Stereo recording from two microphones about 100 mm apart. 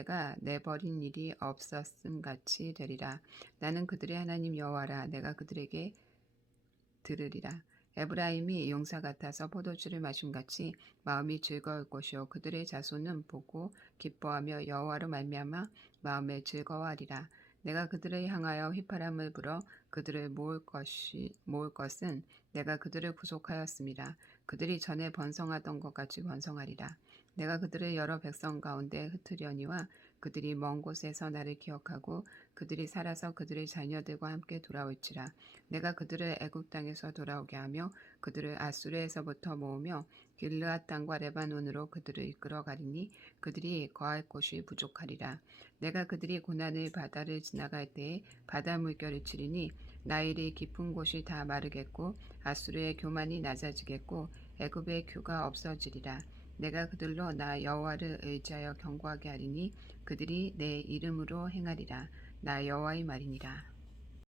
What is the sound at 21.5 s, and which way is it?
Speech, 25° right (ahead or behind).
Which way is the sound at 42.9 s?
25° right (ahead or behind).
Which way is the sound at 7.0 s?
25° right (ahead or behind).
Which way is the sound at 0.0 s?
30° right (ahead or behind).